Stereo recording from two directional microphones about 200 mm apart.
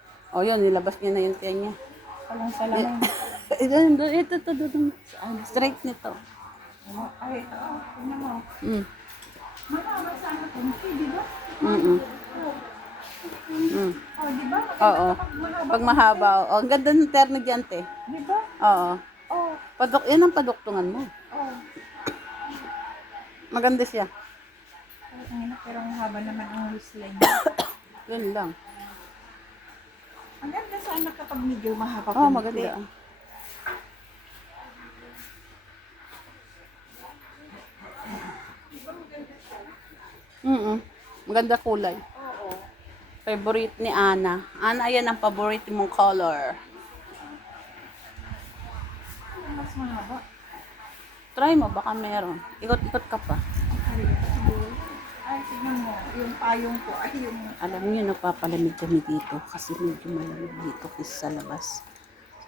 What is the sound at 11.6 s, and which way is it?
Speech, 15° right (ahead or behind).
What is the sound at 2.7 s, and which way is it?
Speech, 15° right (ahead or behind).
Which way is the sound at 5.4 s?
15° right (ahead or behind).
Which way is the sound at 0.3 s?
15° right (ahead or behind).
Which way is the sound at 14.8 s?
5° right (ahead or behind).